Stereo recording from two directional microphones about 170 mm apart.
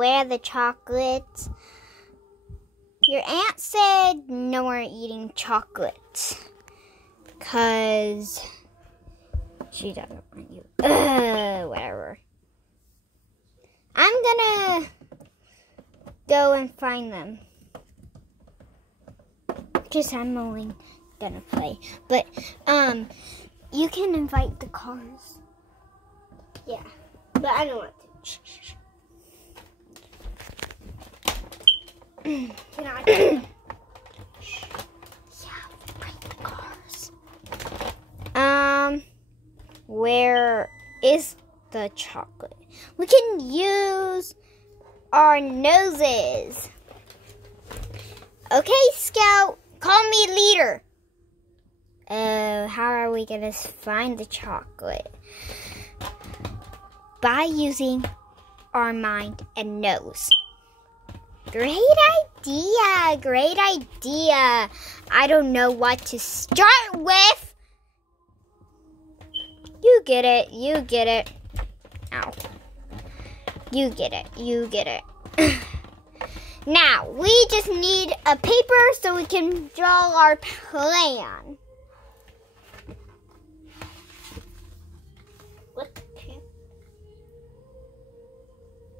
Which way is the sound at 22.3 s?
35° right (ahead or behind).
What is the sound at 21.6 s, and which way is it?
Speech, 45° right (ahead or behind).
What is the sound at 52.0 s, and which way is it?
Speech, 5° right (ahead or behind).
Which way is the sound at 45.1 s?
5° left (ahead or behind).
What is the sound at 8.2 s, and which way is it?
Speech, 20° right (ahead or behind).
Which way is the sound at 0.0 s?
5° right (ahead or behind).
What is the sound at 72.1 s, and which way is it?
Typing, 5° left (ahead or behind).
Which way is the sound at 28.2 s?
10° right (ahead or behind).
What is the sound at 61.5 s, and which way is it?
A child's voice, centre (ahead or behind).